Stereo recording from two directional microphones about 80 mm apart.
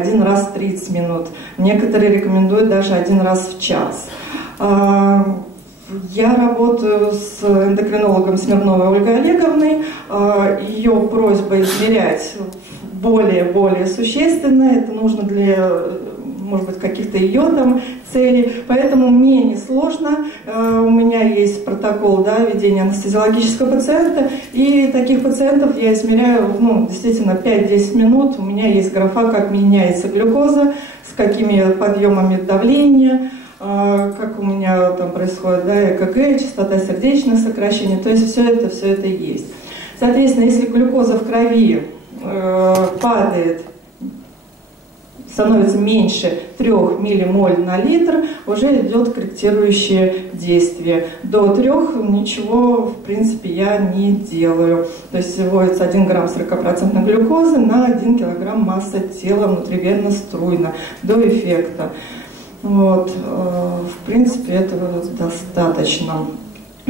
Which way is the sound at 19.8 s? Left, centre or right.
Right.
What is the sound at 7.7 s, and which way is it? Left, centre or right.
Speech, right.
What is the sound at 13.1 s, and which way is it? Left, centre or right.
Speech, right.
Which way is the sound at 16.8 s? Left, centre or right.
Right.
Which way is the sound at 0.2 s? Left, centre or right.
Right.